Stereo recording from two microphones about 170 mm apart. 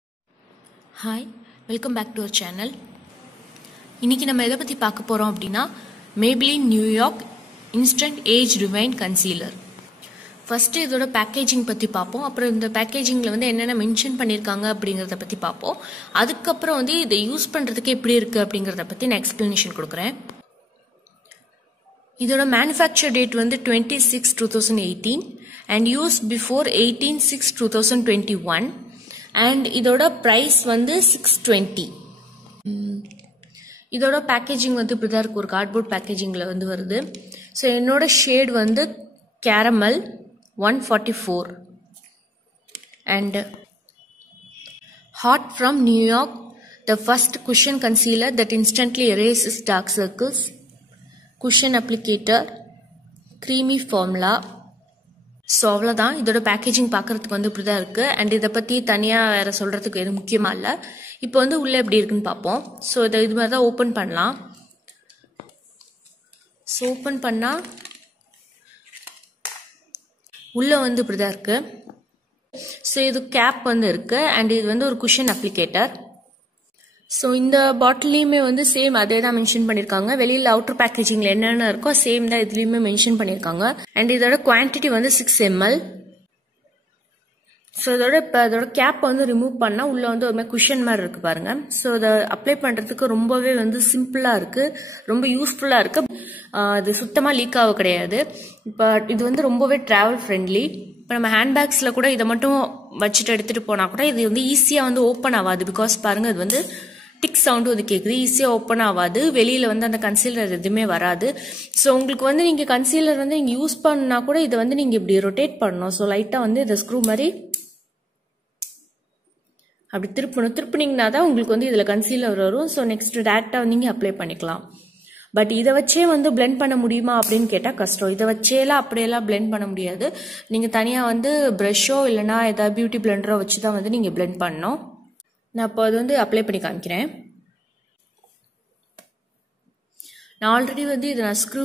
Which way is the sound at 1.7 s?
Centre (ahead or behind).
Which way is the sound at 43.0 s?
10° right (ahead or behind).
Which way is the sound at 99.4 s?
Centre (ahead or behind).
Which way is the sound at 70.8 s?
15° right (ahead or behind).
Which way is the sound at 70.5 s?
10° right (ahead or behind).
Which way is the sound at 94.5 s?
15° right (ahead or behind).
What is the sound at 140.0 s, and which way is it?
A woman's voice, centre (ahead or behind).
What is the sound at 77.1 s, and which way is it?
A woman's voice, 25° right (ahead or behind).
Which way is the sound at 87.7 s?
10° right (ahead or behind).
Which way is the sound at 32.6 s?
35° right (ahead or behind).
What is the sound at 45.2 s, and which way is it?
A woman's voice, 20° right (ahead or behind).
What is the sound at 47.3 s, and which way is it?
A woman's voice, 20° right (ahead or behind).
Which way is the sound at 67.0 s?
10° right (ahead or behind).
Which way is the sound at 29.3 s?
25° right (ahead or behind).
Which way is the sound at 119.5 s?
10° right (ahead or behind).